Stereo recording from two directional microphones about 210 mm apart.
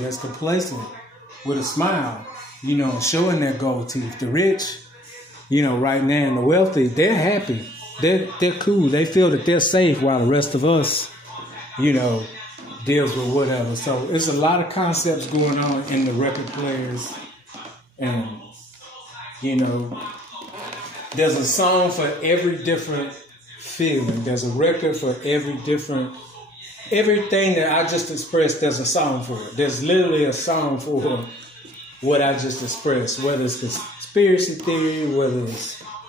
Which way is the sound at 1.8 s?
15° left (ahead or behind).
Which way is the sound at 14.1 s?
25° left (ahead or behind).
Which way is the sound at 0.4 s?
15° left (ahead or behind).